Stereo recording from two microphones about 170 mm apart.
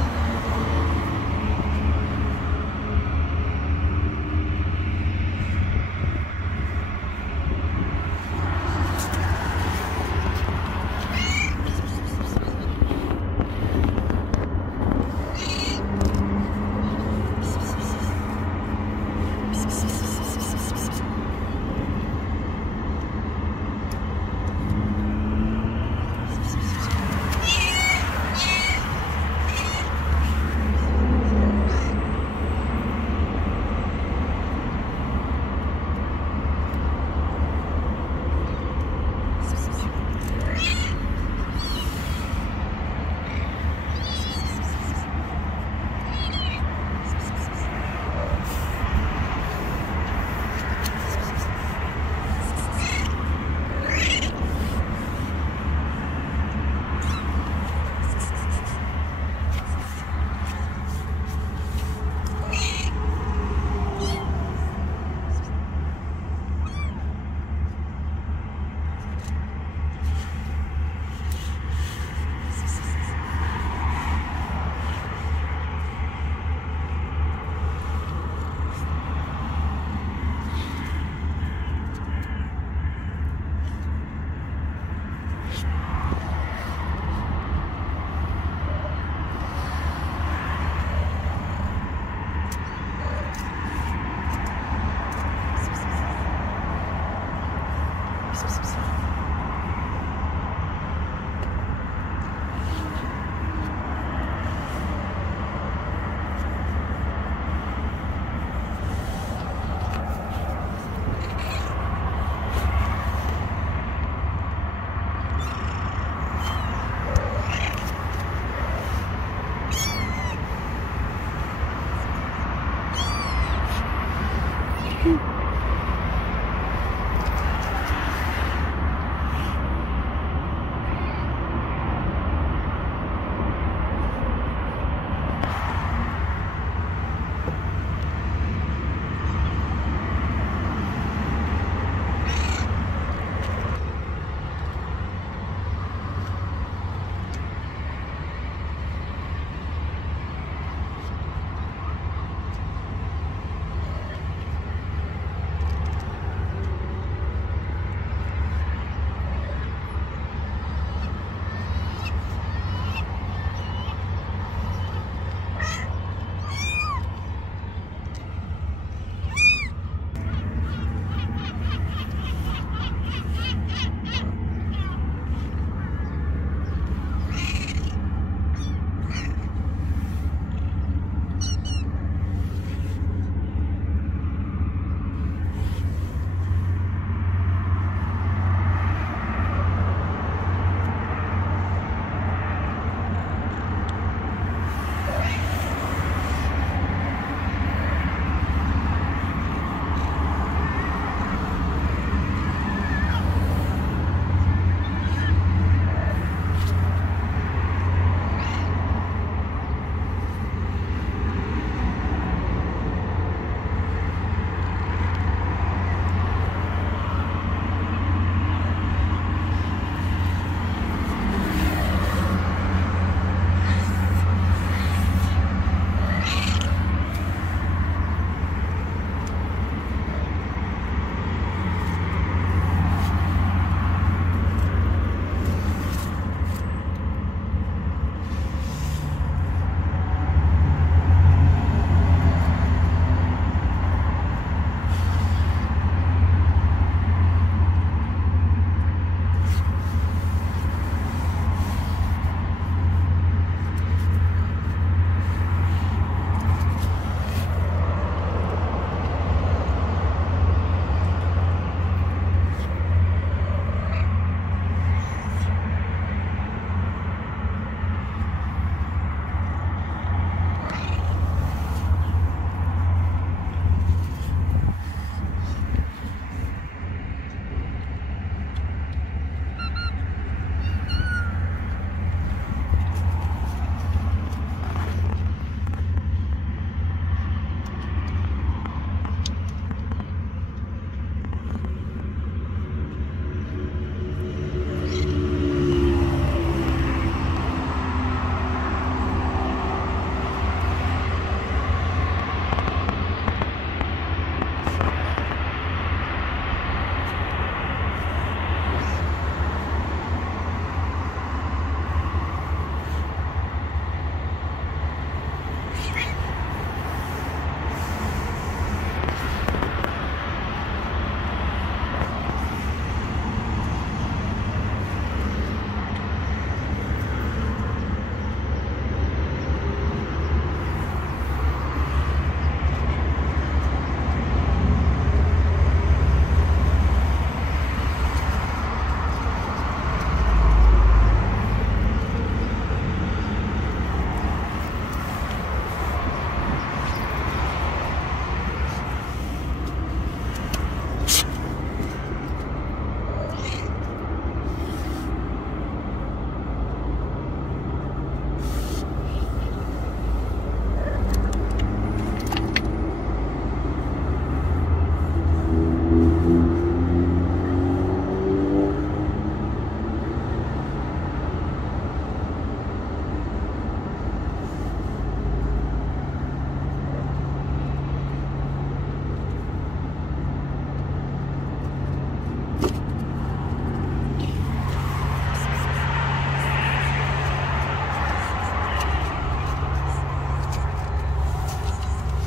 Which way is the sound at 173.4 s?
75° right (ahead or behind).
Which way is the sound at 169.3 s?
90° right.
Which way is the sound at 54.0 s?
45° right (ahead or behind).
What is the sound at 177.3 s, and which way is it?
Cat, 15° right (ahead or behind).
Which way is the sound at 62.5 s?
60° right (ahead or behind).